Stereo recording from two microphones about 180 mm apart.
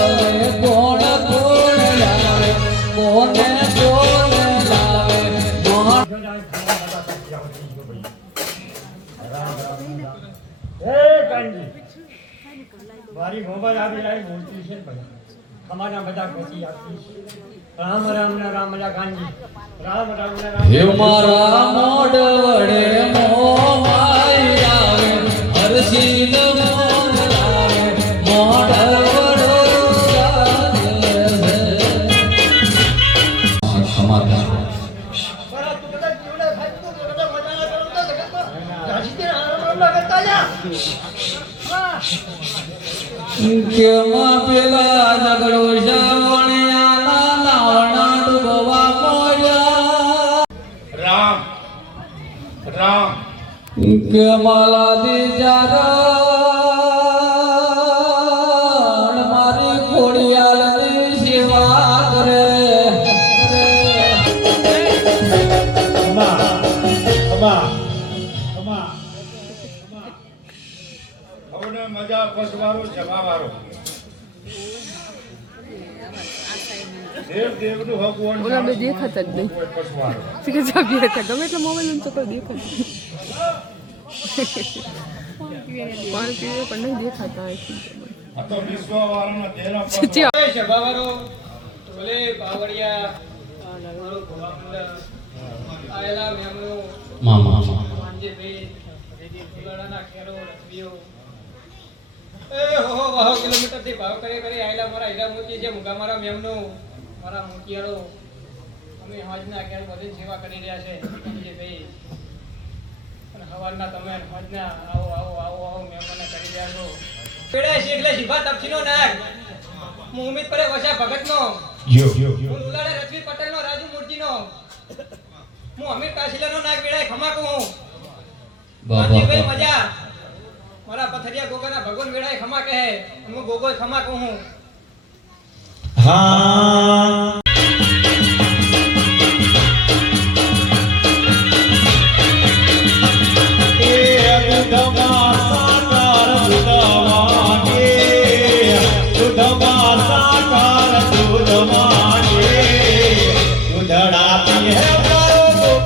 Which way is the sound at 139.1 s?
40° right (ahead or behind).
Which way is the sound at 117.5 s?
35° right (ahead or behind).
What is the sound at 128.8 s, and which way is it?
A man's voice, 40° right (ahead or behind).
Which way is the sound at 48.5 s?
35° right (ahead or behind).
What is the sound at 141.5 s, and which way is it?
Music, 40° right (ahead or behind).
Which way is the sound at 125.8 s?
35° right (ahead or behind).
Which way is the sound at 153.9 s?
40° right (ahead or behind).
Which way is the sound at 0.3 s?
35° right (ahead or behind).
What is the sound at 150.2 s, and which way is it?
Music, 40° right (ahead or behind).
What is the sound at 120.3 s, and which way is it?
A man's voice, 35° right (ahead or behind).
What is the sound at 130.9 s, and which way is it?
A man's voice, 35° right (ahead or behind).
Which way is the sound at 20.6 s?
35° right (ahead or behind).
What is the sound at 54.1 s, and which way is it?
Chant, 35° right (ahead or behind).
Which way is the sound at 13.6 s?
35° right (ahead or behind).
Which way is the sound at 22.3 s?
35° right (ahead or behind).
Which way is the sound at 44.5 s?
35° right (ahead or behind).